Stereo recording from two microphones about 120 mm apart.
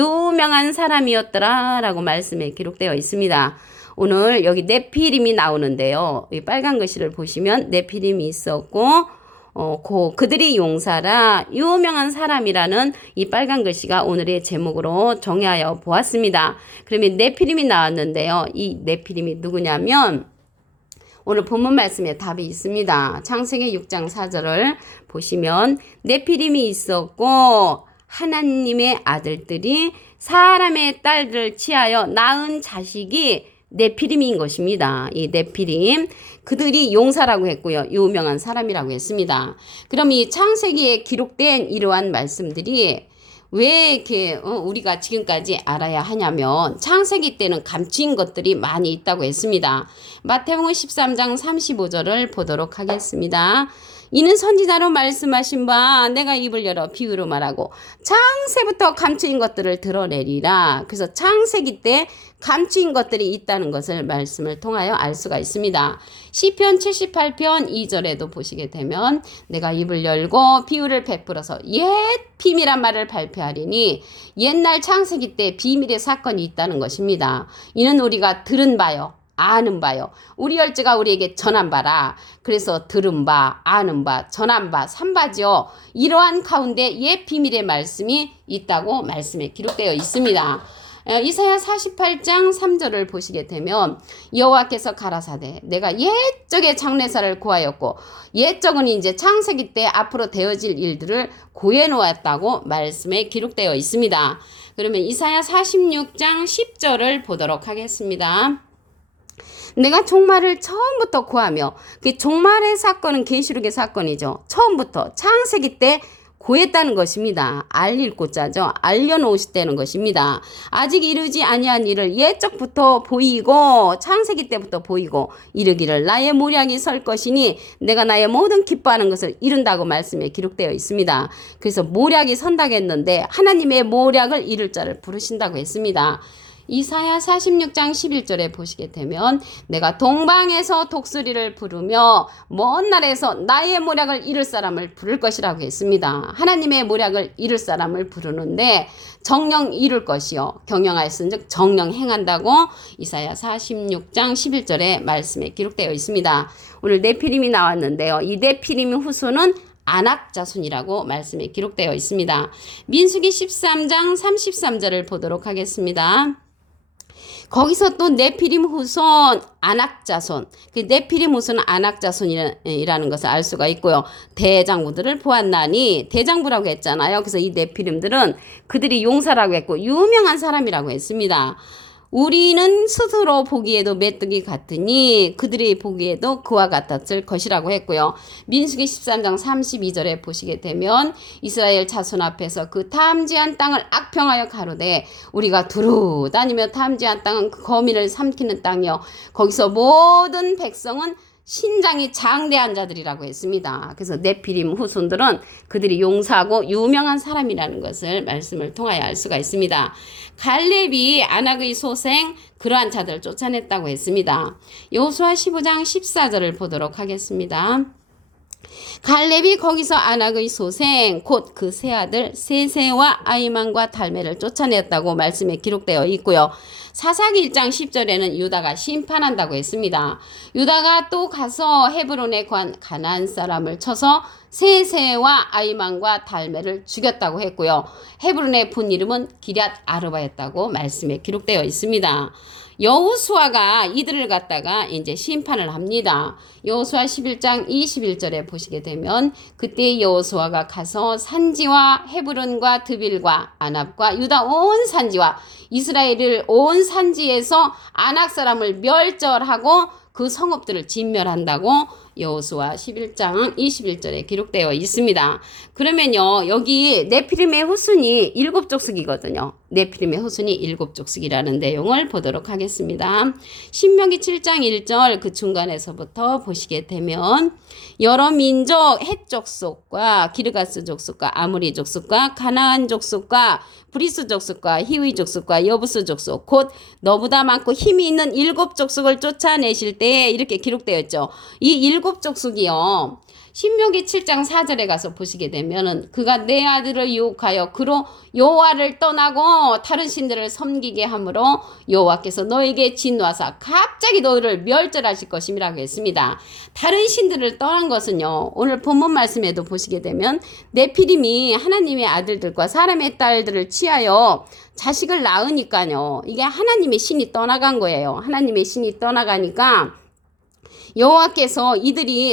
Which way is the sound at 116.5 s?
25° left (ahead or behind).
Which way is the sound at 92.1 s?
40° left (ahead or behind).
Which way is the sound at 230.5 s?
40° left (ahead or behind).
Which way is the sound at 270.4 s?
45° left (ahead or behind).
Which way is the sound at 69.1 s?
35° left (ahead or behind).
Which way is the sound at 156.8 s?
20° left (ahead or behind).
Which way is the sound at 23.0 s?
25° left (ahead or behind).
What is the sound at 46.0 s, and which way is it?
A woman's voice, 35° left (ahead or behind).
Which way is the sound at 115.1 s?
25° left (ahead or behind).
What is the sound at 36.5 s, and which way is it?
A woman's voice, 25° left (ahead or behind).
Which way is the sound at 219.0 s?
35° left (ahead or behind).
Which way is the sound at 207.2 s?
40° left (ahead or behind).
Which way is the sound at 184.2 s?
35° left (ahead or behind).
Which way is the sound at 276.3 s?
45° left (ahead or behind).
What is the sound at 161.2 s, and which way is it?
A woman's voice, 45° left (ahead or behind).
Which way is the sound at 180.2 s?
25° left (ahead or behind).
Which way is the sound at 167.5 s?
30° left (ahead or behind).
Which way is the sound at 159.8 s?
35° left (ahead or behind).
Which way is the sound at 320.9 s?
30° left (ahead or behind).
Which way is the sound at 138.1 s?
35° left (ahead or behind).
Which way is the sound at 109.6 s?
30° left (ahead or behind).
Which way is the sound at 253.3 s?
40° left (ahead or behind).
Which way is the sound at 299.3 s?
40° left (ahead or behind).